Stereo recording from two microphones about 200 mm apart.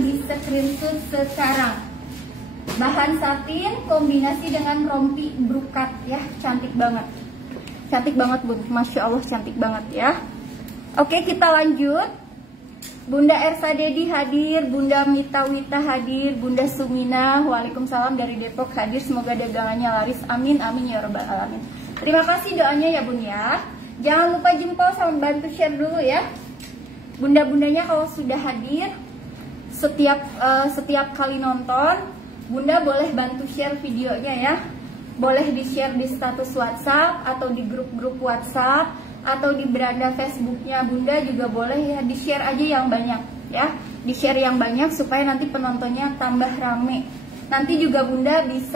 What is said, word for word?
Di screenshot sekarang. Bahan satin kombinasi dengan rompi brokat ya, cantik banget. Cantik banget Bun, Masya Allah cantik banget ya. Oke, kita lanjut. Bunda Ersa Dedi hadir, Bunda Mita Wita hadir, Bunda Sumina, waalaikumsalam dari Depok hadir. Semoga dagangannya laris, amin amin ya rabbal alamin. Terima kasih doanya ya Bun ya. Jangan lupa jempol sama bantu share dulu ya. Bunda-bundanya kalau sudah hadir setiap uh, setiap kali nonton, Bunda boleh bantu share videonya ya. Boleh di share di status WhatsApp atau di grup-grup WhatsApp atau di beranda Facebooknya Bunda juga boleh ya, di share aja yang banyak ya, di share yang banyak supaya nanti penontonnya tambah rame. Nanti juga Bunda bisa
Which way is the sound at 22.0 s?
10° left (ahead or behind).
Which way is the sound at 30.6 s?
15° left (ahead or behind).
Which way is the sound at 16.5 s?
15° left (ahead or behind).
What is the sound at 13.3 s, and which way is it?
A woman's voice, 15° left (ahead or behind).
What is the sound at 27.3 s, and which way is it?
A woman's voice, 10° left (ahead or behind).